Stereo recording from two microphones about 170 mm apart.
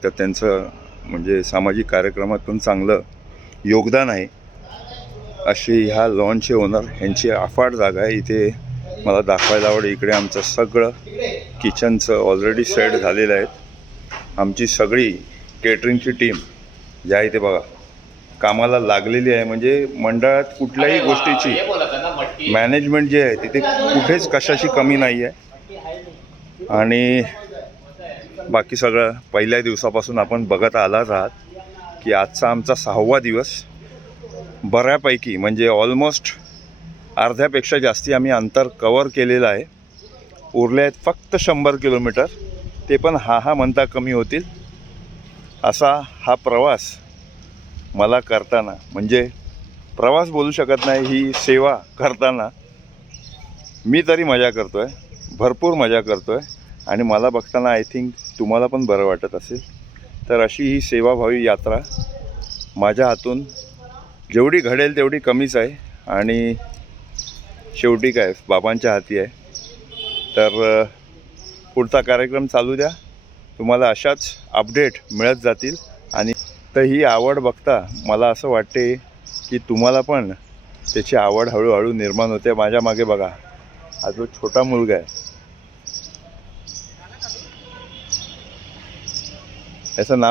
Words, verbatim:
तर त्यांचं म्हणजे सामाजिक कार्यक्रमातून चांगलं योगदान आहे. अशी ह्या लॉनचे ओनर ह्यांची अफाट जागा आहे. इथे मला दाखवायला आवडेल. इकडे आमचं सगळं किचनचं ऑलरेडी सेट झालेलं आहे. आमची सगळी केटरिंगची टीम ज्या इथे बघा कामाला लागलेली आहे. म्हणजे मंडळात कुठल्याही गोष्टीची मॅनेजमेंट जी आहे तिथे कुठेच कशाची कमी नाही आहे. आणि बाकी सगळं पहिल्या दिवसापासून आपण बघत आलाच आहात की आजचा आमचा सहावा दिवस बऱ्यापैकी म्हणजे ऑलमोस्ट अर्ध्यापेक्षा जास्ती आम्ही अंतर कवर केलेलं आहे. उरले आहेत फक्त शंभर किलोमीटर. ते पण हा हा म्हणता कमी होतील. असा हा प्रवास मला करताना म्हणजे प्रवास बोलू शकत नाही, ही सेवा करताना मी तरी मजा करतो आहे, भरपूर मजा करतो आहे. आणि मला बघताना आय थिंक तुम्हाला पण बरं वाटत असेल. तर अशी ही सेवाभावी यात्रा माझ्या हातून जेवढी घडेल तेवढी कमीच आहे. आणि शेवटी काय बाबांच्या हाती आहे. तर पुढचा कार्यक्रम चालू द्या, तुम्हाला अशाच अपडेट मिळत जातील. आणि तर ही आवड बघता मला असं वाटते की तुम्हाला पण त्याची आवड हळूहळू निर्माण होते. माझ्या मागे बघा हा जो छोटा मुलगा आहे, याचं नाव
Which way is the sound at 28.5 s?
5° left (ahead or behind).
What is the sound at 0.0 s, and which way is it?
A man's voice, 10° left (ahead or behind).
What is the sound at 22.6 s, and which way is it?
Speech, centre (ahead or behind).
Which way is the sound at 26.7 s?
5° left (ahead or behind).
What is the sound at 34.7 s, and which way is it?
Speech, 10° left (ahead or behind).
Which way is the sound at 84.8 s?
15° right (ahead or behind).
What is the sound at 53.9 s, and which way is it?
Speech, centre (ahead or behind).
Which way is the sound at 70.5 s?
Centre (ahead or behind).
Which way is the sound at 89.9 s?
15° right (ahead or behind).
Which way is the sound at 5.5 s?
10° left (ahead or behind).